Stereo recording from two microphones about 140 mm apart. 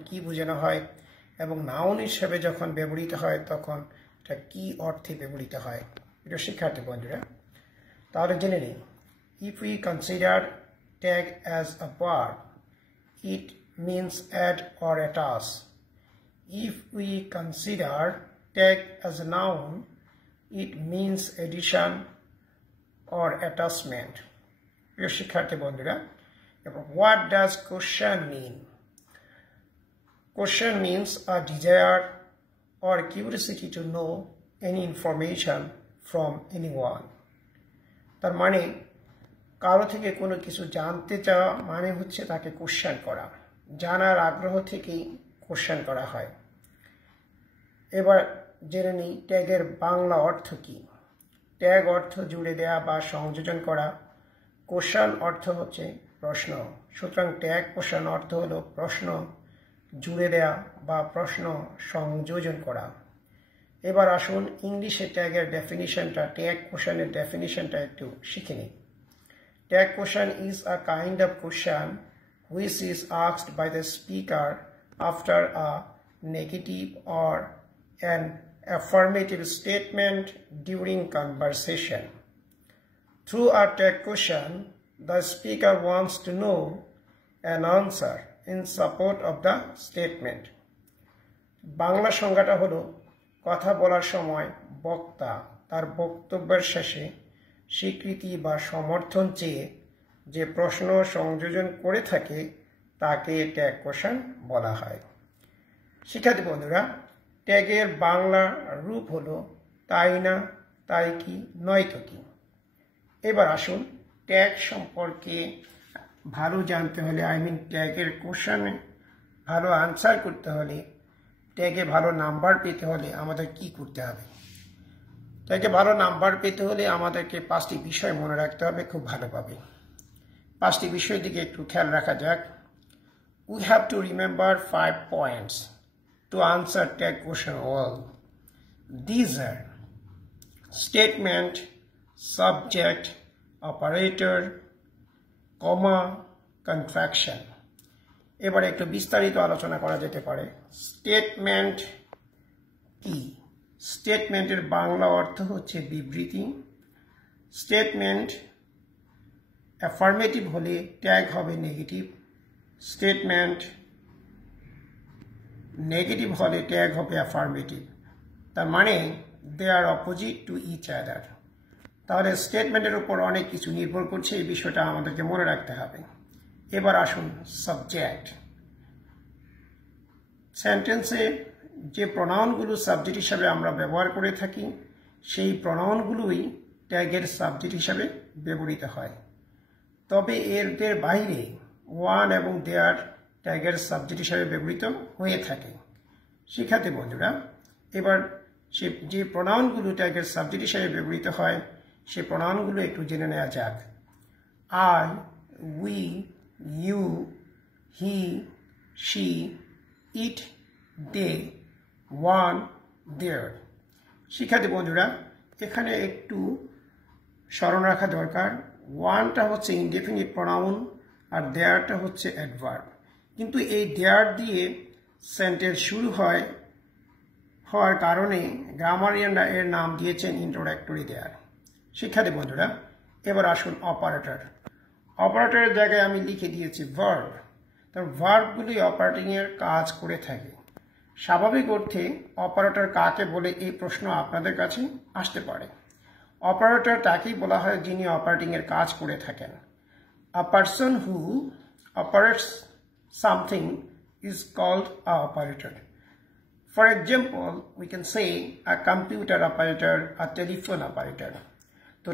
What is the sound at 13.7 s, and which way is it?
Speech, 10° right (ahead or behind).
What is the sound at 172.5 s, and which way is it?
Speech, 5° right (ahead or behind).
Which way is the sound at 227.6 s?
10° right (ahead or behind).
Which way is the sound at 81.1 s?
10° right (ahead or behind).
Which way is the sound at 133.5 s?
10° right (ahead or behind).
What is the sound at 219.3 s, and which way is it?
Speech, centre (ahead or behind).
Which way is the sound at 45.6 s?
10° right (ahead or behind).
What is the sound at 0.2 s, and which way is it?
Speech, 10° right (ahead or behind).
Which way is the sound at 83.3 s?
5° right (ahead or behind).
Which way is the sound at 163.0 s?
15° right (ahead or behind).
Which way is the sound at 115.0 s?
15° right (ahead or behind).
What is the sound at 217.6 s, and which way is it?
Speech, 5° right (ahead or behind).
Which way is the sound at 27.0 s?
10° right (ahead or behind).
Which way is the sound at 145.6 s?
10° right (ahead or behind).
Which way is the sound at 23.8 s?
10° right (ahead or behind).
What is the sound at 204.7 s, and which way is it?
A man's voice, 10° right (ahead or behind).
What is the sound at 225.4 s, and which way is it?
Speech, 10° right (ahead or behind).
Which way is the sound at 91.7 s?
5° right (ahead or behind).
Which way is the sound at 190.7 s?
15° right (ahead or behind).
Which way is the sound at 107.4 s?
10° right (ahead or behind).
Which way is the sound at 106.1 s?
Centre (ahead or behind).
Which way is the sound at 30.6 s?
5° right (ahead or behind).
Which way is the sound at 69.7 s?
10° right (ahead or behind).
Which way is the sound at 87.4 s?
10° right (ahead or behind).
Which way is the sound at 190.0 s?
10° right (ahead or behind).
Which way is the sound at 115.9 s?
10° right (ahead or behind).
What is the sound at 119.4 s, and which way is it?
A man's voice, 10° right (ahead or behind).